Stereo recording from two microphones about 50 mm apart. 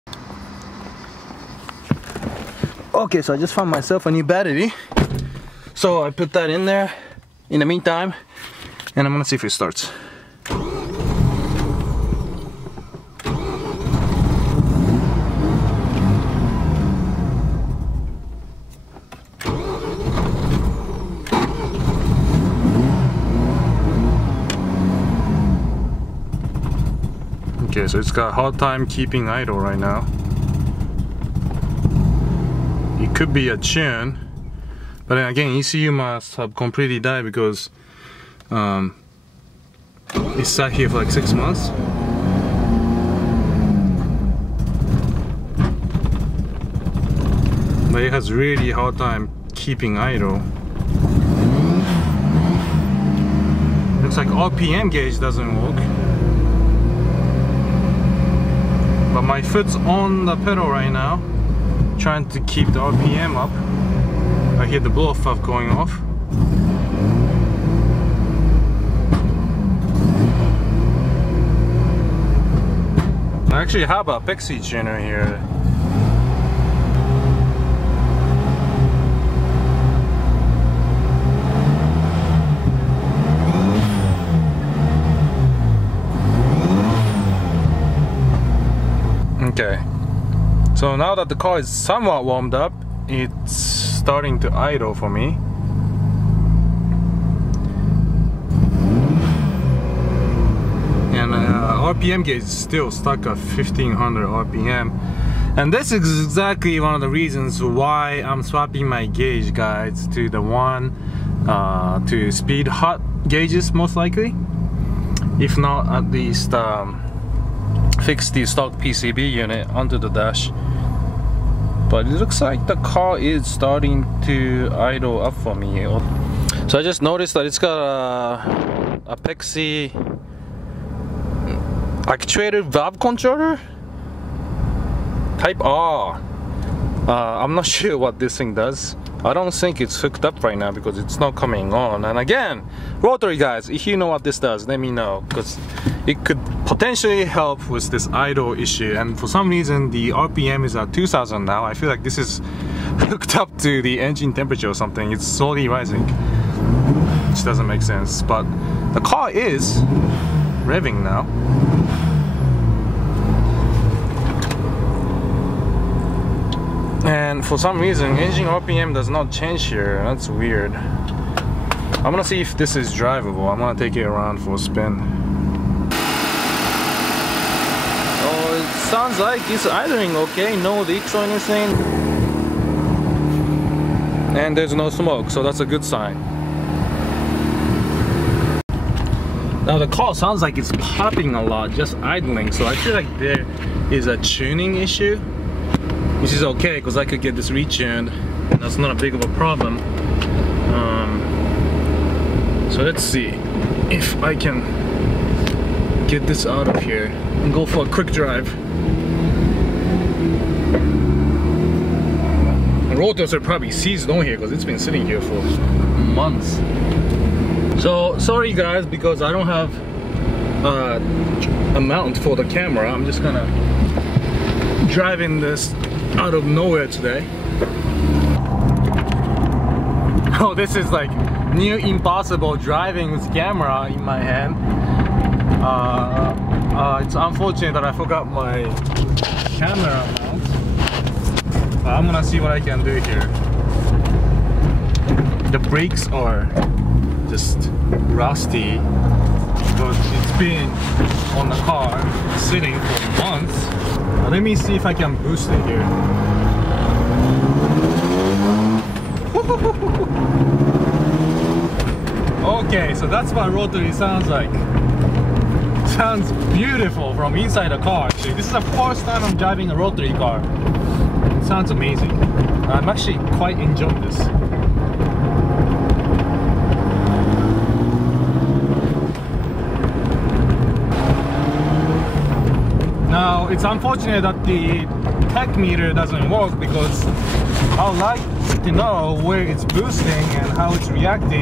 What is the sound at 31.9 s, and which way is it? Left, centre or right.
Vehicle, right.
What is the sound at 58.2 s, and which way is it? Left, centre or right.
Vehicle, centre.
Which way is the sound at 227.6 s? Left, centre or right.
Right.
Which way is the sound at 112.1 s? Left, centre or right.
Left.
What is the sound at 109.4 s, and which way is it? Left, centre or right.
Speech, left.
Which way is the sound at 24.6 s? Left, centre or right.
Centre.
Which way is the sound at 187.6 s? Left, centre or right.
Left.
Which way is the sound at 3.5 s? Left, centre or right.
Left.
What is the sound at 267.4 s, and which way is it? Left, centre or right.
Speech, left.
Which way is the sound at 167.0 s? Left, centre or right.
Left.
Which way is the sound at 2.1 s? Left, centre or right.
Left.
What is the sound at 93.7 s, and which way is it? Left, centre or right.
Speech, centre.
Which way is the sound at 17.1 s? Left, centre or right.
Centre.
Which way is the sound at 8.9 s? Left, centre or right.
Centre.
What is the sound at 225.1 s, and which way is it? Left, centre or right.
Speech, centre.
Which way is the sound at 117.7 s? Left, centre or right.
Left.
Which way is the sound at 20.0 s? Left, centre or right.
Centre.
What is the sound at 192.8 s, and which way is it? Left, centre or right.
Speech, right.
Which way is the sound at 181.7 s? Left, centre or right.
Left.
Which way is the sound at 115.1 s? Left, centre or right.
Centre.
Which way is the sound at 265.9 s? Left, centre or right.
Centre.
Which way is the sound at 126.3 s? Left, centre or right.
Centre.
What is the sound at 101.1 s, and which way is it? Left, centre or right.
Speech, centre.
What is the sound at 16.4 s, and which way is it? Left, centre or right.
Vehicle, right.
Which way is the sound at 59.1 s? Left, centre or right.
Centre.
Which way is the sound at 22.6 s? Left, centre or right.
Right.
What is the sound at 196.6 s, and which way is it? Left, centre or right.
Speech, right.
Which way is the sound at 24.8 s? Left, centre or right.
Centre.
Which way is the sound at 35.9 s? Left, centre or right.
Right.